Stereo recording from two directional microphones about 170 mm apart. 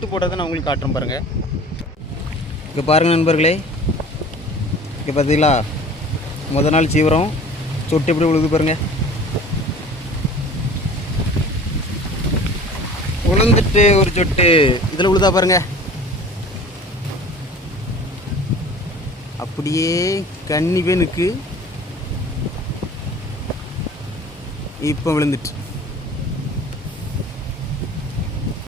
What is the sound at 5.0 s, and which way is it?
Speech, 40° left (ahead or behind).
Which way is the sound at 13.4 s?
40° left (ahead or behind).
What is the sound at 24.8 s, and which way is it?
Speech, 15° left (ahead or behind).